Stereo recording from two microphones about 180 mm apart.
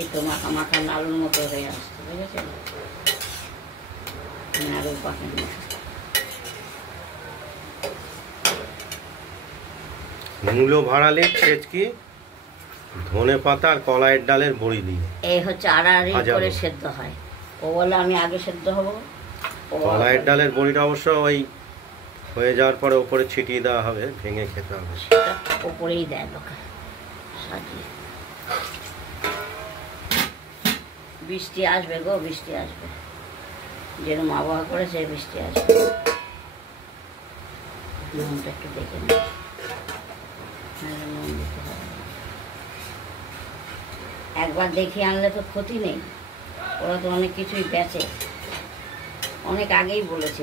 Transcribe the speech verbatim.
তো মাখা মাখা লালুর মতো হয়ে আসছে, বুঝেছেন? আরো পাখেন মূলো ভাড়ালে ছেচকি ধনে পাতা আর কলাইয়ের ডালের বড়ি দিয়ে এই হচ্ছে আড়াআড়ি করে সেদ্ধ হয়। ও বলে আমি আগে সেদ্ধ হব। কলাইয়ের ডালের বড়িটা অবশ্য ওই হয়ে যাওয়ার পরে উপরে ছিটিয়ে দেওয়া হবে, ভেঙে খেতে হবে। সেটা উপরেই দেয় লোকে সাজিয়ে। বৃষ্টি আসবে গো, বৃষ্টি আসবে, যেরকম আবহাওয়া করেছে বৃষ্টি আসবে। নুনটা একটু দেখে নিই, নুন দিতে হবে। একবার দেখে আনলে তো ক্ষতি নেই, ওরা তো অনেক কিছুই বেচে, অনেক আগেই বলেছে।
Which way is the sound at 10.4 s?
20° right (ahead or behind).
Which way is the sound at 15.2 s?
20° left (ahead or behind).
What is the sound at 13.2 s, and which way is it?
Speech, 20° right (ahead or behind).